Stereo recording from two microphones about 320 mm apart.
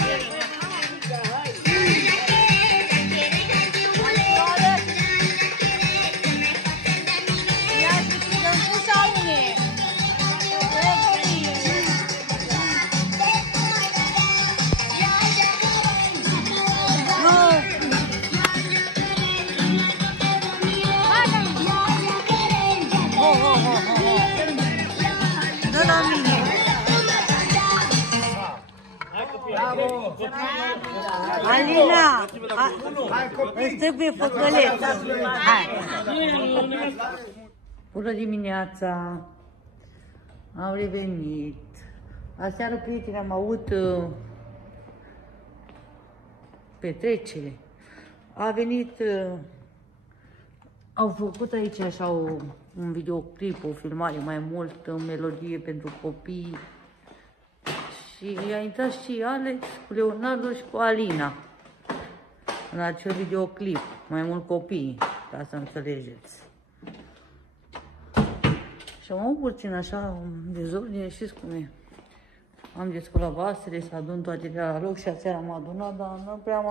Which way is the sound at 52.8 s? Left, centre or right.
Centre.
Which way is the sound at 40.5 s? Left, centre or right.
Centre.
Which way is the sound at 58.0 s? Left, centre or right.
Centre.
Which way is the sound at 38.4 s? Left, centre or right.
Centre.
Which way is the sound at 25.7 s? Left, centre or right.
Centre.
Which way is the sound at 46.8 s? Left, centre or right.
Centre.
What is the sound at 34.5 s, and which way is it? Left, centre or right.
Speech, centre.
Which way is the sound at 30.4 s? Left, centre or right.
Centre.